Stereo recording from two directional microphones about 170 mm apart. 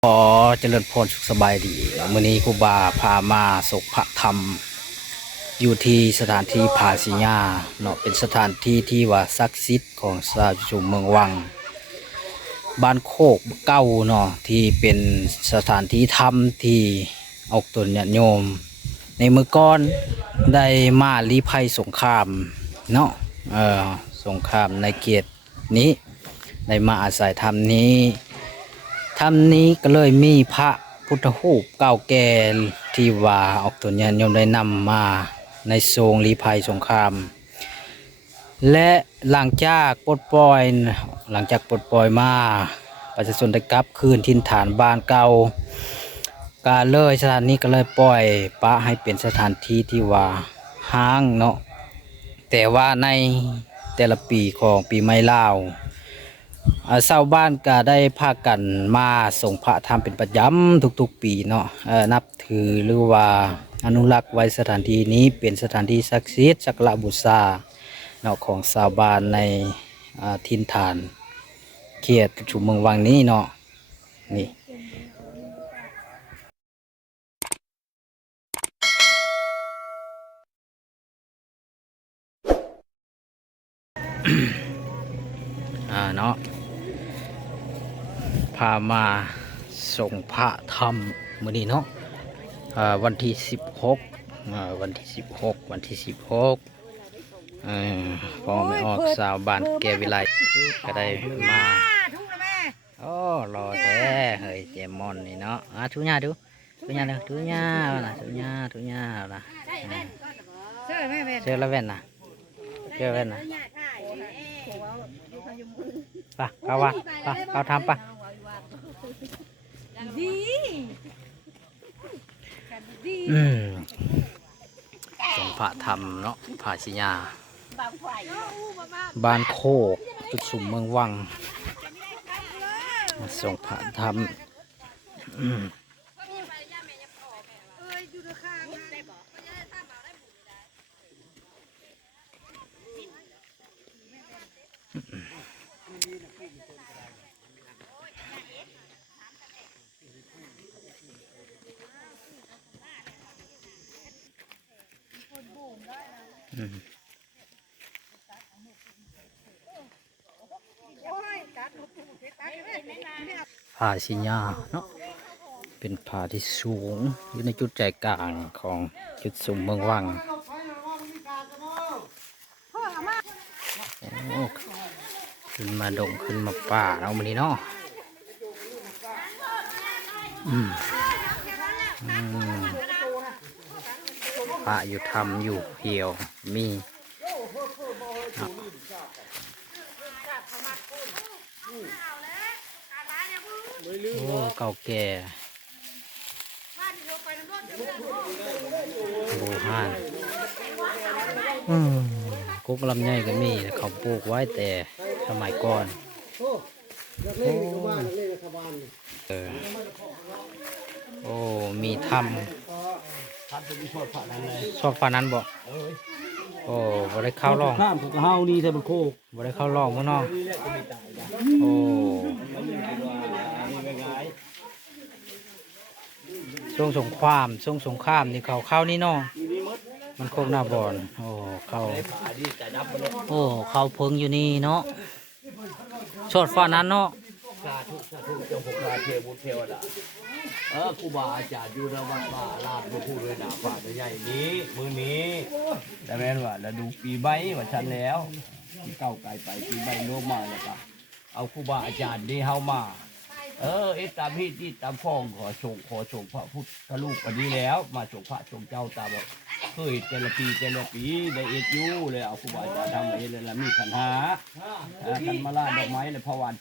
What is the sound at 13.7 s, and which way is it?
Speech, 5° right (ahead or behind).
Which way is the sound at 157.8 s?
35° left (ahead or behind).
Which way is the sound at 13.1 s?
25° right (ahead or behind).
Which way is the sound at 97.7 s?
25° left (ahead or behind).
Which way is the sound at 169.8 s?
20° left (ahead or behind).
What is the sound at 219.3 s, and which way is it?
Speech, 5° left (ahead or behind).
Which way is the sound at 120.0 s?
35° right (ahead or behind).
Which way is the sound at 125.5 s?
5° right (ahead or behind).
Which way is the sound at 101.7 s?
50° right (ahead or behind).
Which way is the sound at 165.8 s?
30° left (ahead or behind).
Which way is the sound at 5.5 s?
5° right (ahead or behind).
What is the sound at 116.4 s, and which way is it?
Speech, 5° left (ahead or behind).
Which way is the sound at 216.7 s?
5° left (ahead or behind).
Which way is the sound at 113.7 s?
50° right (ahead or behind).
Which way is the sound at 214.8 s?
Centre (ahead or behind).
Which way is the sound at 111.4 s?
5° left (ahead or behind).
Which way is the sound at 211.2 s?
15° right (ahead or behind).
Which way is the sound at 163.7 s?
10° left (ahead or behind).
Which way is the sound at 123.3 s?
25° left (ahead or behind).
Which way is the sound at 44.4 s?
5° right (ahead or behind).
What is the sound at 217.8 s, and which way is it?
Speech, 40° left (ahead or behind).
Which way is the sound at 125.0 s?
15° left (ahead or behind).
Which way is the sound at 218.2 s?
20° left (ahead or behind).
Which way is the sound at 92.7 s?
20° left (ahead or behind).